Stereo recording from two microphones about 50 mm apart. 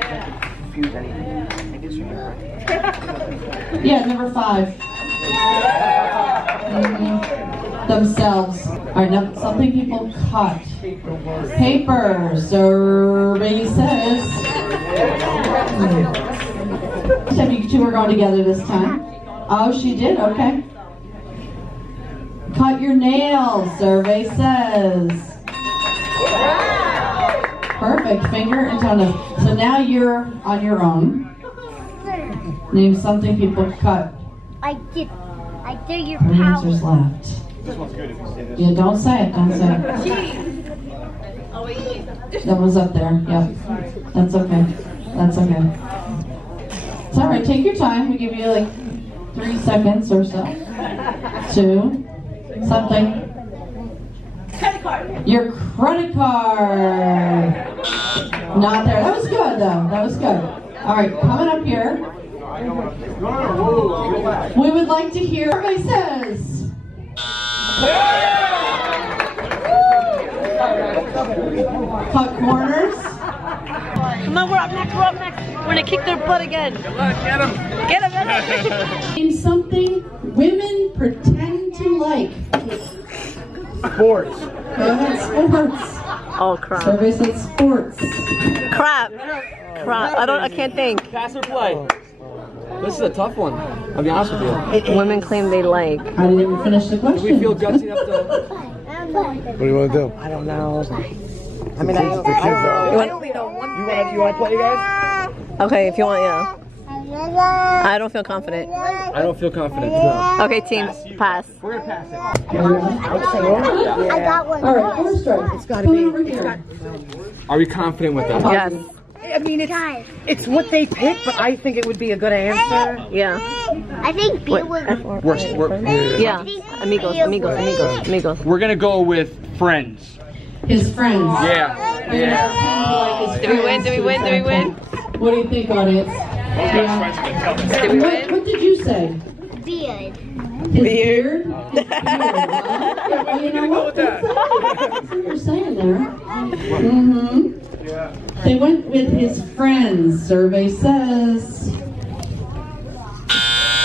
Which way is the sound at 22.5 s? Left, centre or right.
Left.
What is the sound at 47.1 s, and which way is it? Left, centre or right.
Music, left.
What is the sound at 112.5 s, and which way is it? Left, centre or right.
Speech, centre.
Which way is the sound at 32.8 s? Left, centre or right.
Left.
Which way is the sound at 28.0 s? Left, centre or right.
Left.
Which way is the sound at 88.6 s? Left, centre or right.
Centre.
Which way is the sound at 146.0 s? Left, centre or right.
Centre.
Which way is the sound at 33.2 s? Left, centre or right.
Centre.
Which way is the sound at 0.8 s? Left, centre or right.
Left.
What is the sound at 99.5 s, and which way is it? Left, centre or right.
Speech, left.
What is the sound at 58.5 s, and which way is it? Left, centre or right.
A man's voice, left.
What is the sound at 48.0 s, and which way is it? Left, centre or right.
A man's voice, left.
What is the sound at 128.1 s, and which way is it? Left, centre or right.
Speech, right.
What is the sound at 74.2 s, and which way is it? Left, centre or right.
Speech, centre.